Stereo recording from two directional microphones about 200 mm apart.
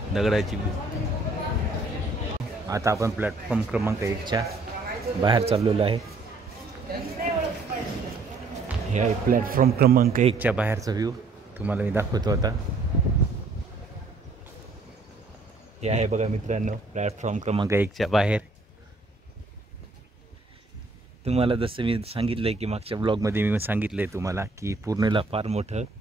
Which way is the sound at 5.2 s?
25° right (ahead or behind).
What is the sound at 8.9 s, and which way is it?
A man's voice, 40° right (ahead or behind).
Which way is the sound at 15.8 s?
35° right (ahead or behind).